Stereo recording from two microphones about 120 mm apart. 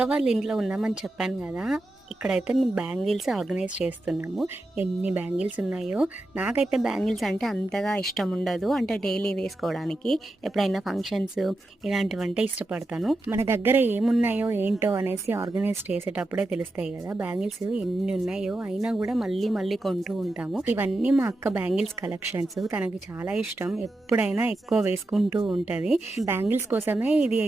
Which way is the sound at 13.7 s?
15° right (ahead or behind).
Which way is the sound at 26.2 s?
20° right (ahead or behind).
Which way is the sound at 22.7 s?
10° right (ahead or behind).